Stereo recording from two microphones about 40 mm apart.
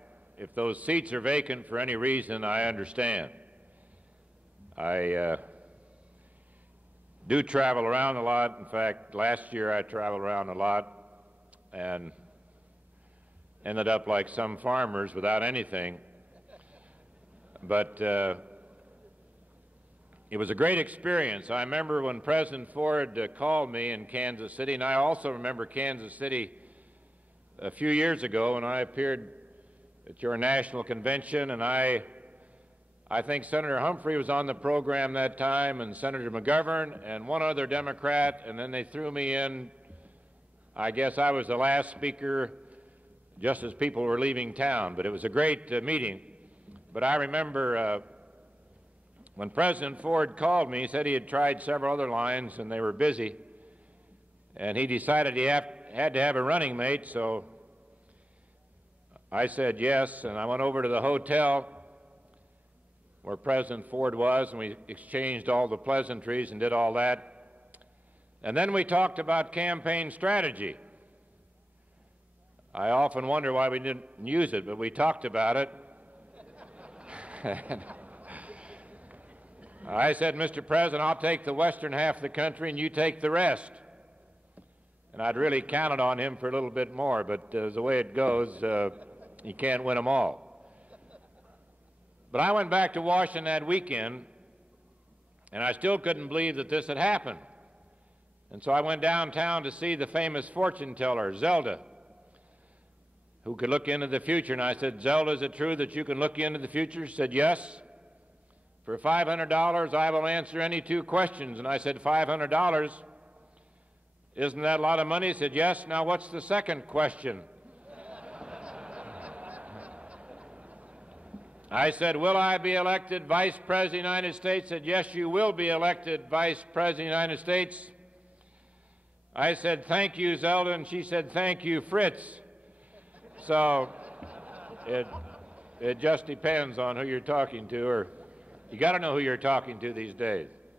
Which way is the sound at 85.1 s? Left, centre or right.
Right.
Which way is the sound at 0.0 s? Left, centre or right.
Right.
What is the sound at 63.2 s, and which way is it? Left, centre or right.
A man's voice, right.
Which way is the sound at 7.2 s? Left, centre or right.
Right.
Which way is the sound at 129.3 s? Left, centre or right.
Right.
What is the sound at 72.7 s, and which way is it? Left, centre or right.
A man's voice, right.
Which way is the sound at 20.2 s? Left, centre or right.
Right.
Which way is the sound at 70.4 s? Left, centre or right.
Right.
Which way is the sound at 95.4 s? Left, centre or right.
Right.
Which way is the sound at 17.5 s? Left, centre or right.
Right.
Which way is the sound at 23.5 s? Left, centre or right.
Right.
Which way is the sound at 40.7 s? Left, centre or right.
Right.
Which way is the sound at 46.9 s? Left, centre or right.
Right.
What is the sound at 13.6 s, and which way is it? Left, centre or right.
A man's voice, right.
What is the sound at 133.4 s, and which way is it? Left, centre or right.
A man's voice, right.